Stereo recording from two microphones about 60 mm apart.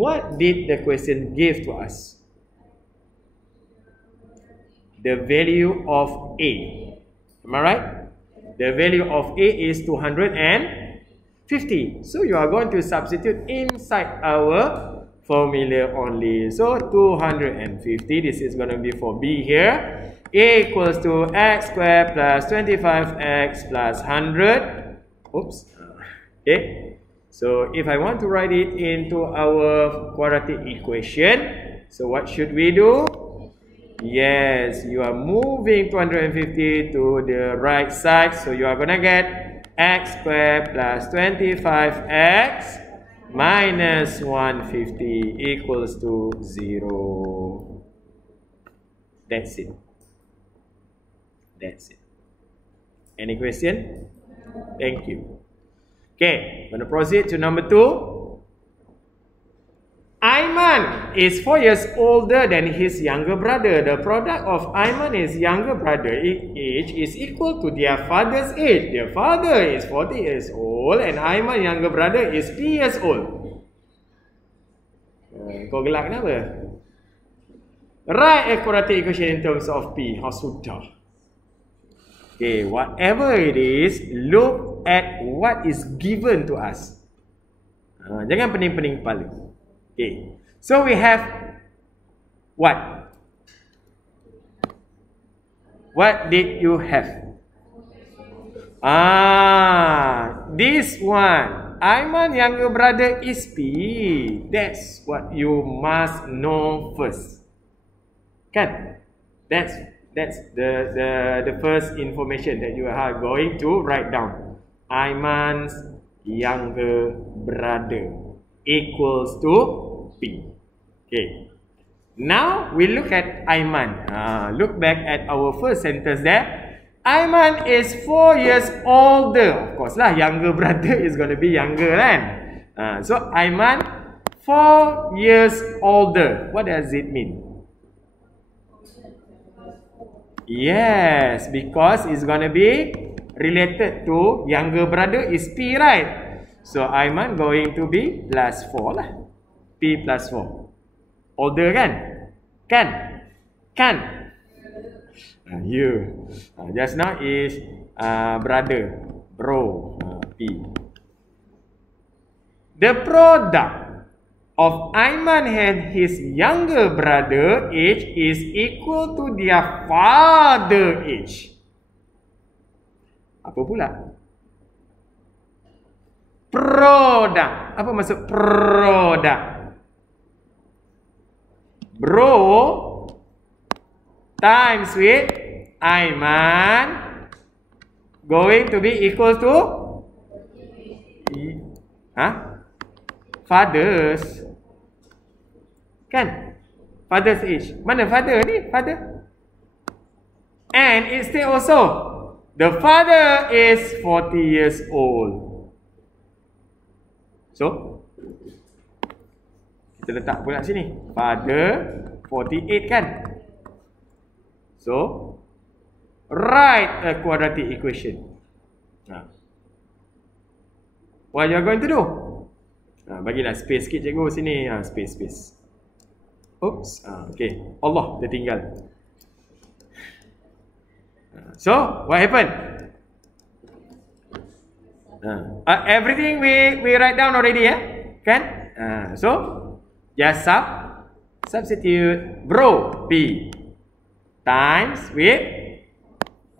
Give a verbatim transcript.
What did the question give to us? The value of A. Am I right? The value of A is two hundred fifty. So you are going to substitute inside our formula only. So two hundred fifty, this is going to be for B here. A equals to x squared plus twenty-five x plus one hundred. Oops. Okay. So if I want to write it into our quadratic equation, so what should we do? Yes, you are moving two hundred fifty to the right side. So you are going to get x squared plus twenty-five x minus one hundred fifty equals to zero. That's it. That's it. Any question? Thank you. Okay, I'm going to proceed to number two. Aiman is four years older than his younger brother. The product of Aiman and his younger brother age is equal to their father's age. Their father is forty years old and Aiman's younger brother is three years old. Uh, kau gelak kenapa? Write a quadratic equation in terms of P. How sudah? Okay, whatever it is, look at what is given to us. Uh, jangan pening-pening kepala. Okay, so we have what? What did you have? Ah, this one. Aiman's younger brother is P. That's what you must know first. Kan? That's that's the the the first information that you are going to write down. Aiman's younger brother equals to P. Okay. Now we look at Aiman. Uh, look back at our first sentence there. Aiman is four years older. Of course lah, younger brother is going to be younger, kan? Uh, so Aiman four years older. What does it mean? Yes, because it's going to be related to younger brother is P, right? So Aiman going to be plus four lah. P plus four. Older kan? Kan? Kan? Uh, you. Uh, just now is uh, brother. Bro. Uh, P. The product of Aiman and his younger brother age is equal to their father age. Apa pula? Product. Apa maksud product? Bro times with Aiman going to be equal to huh? Fathers. Kan? Father's age. Mana father ni? Father. And it states also the father is forty years old. So kita letak pula sini. Father forty-eight kan? So write a quadratic equation. Nah. What you are going to do? Nah, bagilah space sikit cikgu sini. Ah, space space. Oops. Ah, okay. Allah dia tinggal. So what happened? Uh, uh, everything we we write down already, ya, kan? Uh, so just sub substitute bro P times with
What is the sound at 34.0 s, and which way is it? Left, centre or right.
Speech, centre.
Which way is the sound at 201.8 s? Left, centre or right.
Centre.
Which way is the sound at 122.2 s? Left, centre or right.
Centre.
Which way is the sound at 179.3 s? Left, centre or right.
Centre.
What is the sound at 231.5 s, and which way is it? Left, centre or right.
Speech, centre.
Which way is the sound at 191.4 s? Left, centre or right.
Centre.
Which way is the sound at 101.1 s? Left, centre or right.
Centre.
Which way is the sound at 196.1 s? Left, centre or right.
Centre.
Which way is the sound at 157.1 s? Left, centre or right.
Centre.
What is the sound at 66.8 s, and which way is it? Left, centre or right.
Speech, centre.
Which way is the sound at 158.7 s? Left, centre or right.
Centre.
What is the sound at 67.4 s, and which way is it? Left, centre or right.
A man's voice, centre.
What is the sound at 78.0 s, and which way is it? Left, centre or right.
A man's voice, centre.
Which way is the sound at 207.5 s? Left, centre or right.
Centre.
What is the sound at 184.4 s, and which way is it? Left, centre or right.
Speech, centre.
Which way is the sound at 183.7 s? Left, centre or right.
Right.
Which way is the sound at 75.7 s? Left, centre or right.
Centre.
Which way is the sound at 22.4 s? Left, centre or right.
Centre.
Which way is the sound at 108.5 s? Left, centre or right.
Centre.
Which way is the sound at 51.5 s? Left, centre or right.
Centre.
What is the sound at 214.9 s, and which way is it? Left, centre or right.
A man's voice, centre.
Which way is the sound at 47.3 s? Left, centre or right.
Centre.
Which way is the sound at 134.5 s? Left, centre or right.
Centre.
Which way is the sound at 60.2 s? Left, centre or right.
Centre.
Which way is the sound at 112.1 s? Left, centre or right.
Centre.